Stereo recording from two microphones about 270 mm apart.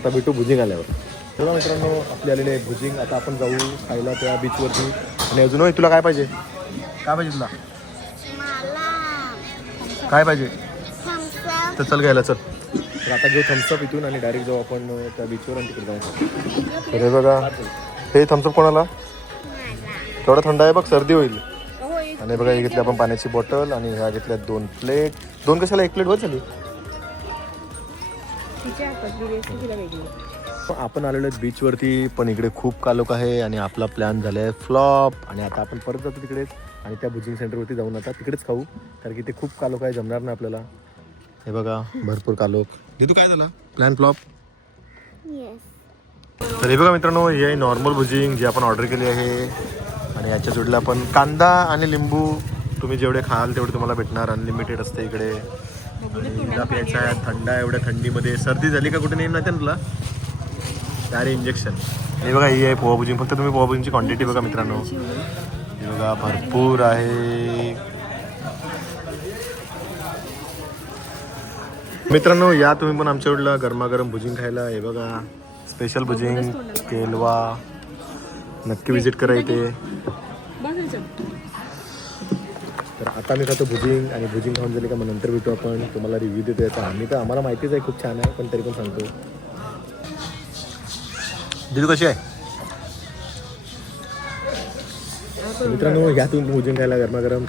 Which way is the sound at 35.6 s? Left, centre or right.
Left.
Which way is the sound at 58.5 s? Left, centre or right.
Centre.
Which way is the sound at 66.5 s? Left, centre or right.
Centre.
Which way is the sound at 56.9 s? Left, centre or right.
Centre.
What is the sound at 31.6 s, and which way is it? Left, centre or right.
Speech, left.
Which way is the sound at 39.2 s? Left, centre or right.
Centre.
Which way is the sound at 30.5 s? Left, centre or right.
Centre.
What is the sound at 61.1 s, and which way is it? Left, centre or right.
A man's voice, centre.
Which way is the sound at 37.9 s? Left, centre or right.
Centre.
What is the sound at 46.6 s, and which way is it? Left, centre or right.
Speech, centre.